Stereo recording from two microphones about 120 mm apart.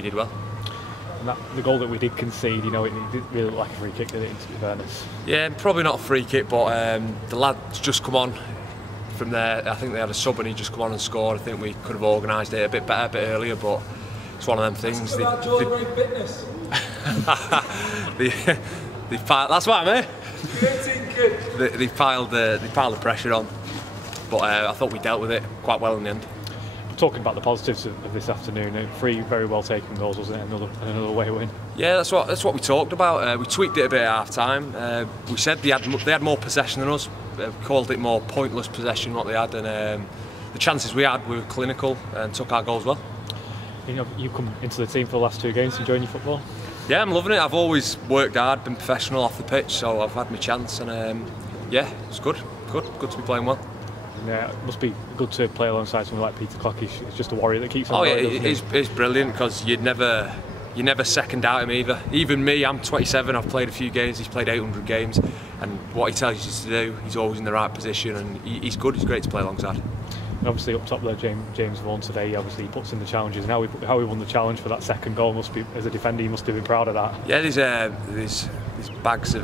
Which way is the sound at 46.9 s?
Centre (ahead or behind).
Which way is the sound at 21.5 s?
Centre (ahead or behind).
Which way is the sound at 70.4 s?
35° left (ahead or behind).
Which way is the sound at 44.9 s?
35° left (ahead or behind).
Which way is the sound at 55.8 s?
30° left (ahead or behind).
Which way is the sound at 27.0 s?
40° left (ahead or behind).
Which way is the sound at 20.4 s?
25° left (ahead or behind).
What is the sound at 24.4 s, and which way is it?
Speech, centre (ahead or behind).